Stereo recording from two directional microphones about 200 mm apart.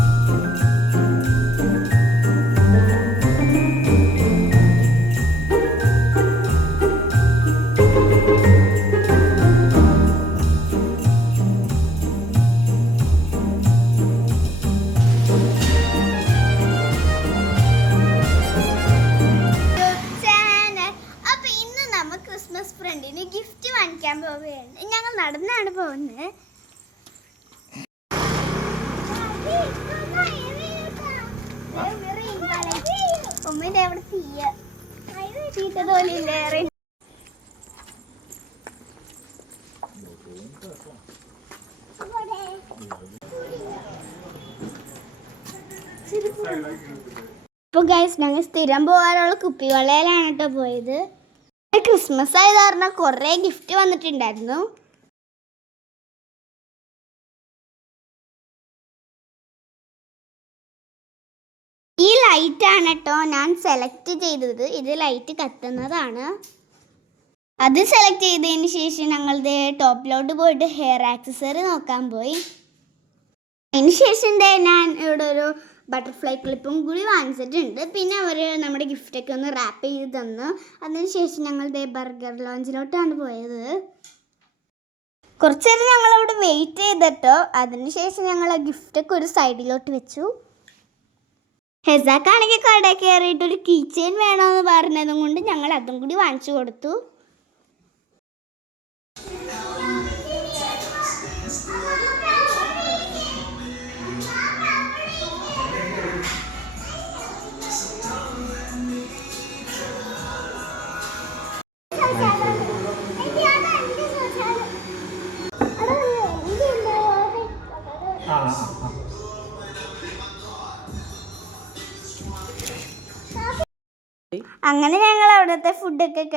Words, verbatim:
ഞങ്ങൾ നടന്നാണ് പോകുന്നത്. ഉമ്മേന്റെ അവിടെ തീയ തീറ്റതോലില്ലേറെ അപ്പോൾ ഗൈസ് ഞങ്ങൾ സ്ഥിരം പോകാനുള്ള കുപ്പിവളയിലാണ് കേട്ടോ പോയത്. ക്രിസ്മസ് ആയത് കാരണം കുറേ ഗിഫ്റ്റ് വന്നിട്ടുണ്ടായിരുന്നു. ഈ ലൈറ്റാണ് കേട്ടോ ഞാൻ സെലക്ട് ചെയ്തത്. ഇത് ലൈറ്റ് കത്തുന്നതാണ്. അത് സെലക്ട് ചെയ്തതിന് ശേഷം ഞങ്ങളുടെ ടോപ്പിലോട്ട് പോയിട്ട് ഹെയർ ആക്സസറി നോക്കാൻ പോയി. അതിന് ശേഷം ഞാൻ ഇവിടെ ഒരു ബട്ടർഫ്ലൈ ക്ലിപ്പും കൂടി വാങ്ങിച്ചിട്ടുണ്ട്. പിന്നെ അവർ നമ്മുടെ ഗിഫ്റ്റൊക്കെ ഒന്ന് റാപ്പ് ചെയ്ത് തന്നു. അതിനുശേഷം ഞങ്ങളുടെ ബർഗർ ലോഞ്ചിലോട്ടാണ് പോയത്. കുറച്ച് നേരം ഞങ്ങളവിടെ വെയിറ്റ് ചെയ്തിട്ടോ. അതിനുശേഷം ഞങ്ങൾ ആ ഗിഫ്റ്റൊക്കെ ഒരു സൈഡിലോട്ട് വെച്ചു. ഹെസാക്കാണെങ്കിൽ കട കയറിയിട്ട് ഒരു കീ ചെയിൻ വേണമെന്ന് പറഞ്ഞതും കൊണ്ട് ഞങ്ങൾ അതും കൂടി വാങ്ങിച്ചു കൊടുത്തു. അങ്ങനെ ഞങ്ങൾ അവിടുത്തെ ഫുഡൊക്കെ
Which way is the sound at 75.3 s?
15° right (ahead or behind).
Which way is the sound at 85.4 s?
30° right (ahead or behind).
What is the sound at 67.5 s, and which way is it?
A child's voice, 35° right (ahead or behind).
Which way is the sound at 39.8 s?
45° right (ahead or behind).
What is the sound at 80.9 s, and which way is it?
A woman's voice, 20° right (ahead or behind).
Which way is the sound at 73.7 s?
35° right (ahead or behind).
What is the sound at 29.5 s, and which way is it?
Clip-clop, 5° right (ahead or behind).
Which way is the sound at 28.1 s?
20° right (ahead or behind).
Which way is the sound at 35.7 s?
20° right (ahead or behind).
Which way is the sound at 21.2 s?
15° left (ahead or behind).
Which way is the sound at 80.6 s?
Centre (ahead or behind).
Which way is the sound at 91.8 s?
40° right (ahead or behind).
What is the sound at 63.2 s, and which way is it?
A child's voice, 15° right (ahead or behind).